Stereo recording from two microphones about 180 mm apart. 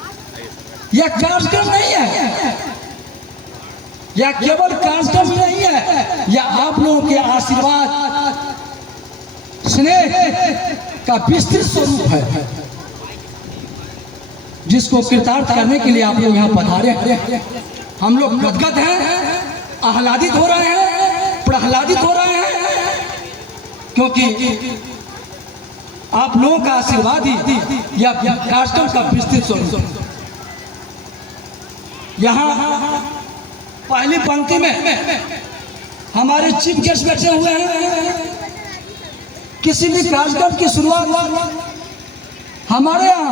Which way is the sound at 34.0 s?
65° right (ahead or behind).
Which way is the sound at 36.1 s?
60° right (ahead or behind).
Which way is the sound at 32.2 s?
70° right (ahead or behind).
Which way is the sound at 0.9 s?
65° right (ahead or behind).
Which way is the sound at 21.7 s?
65° right (ahead or behind).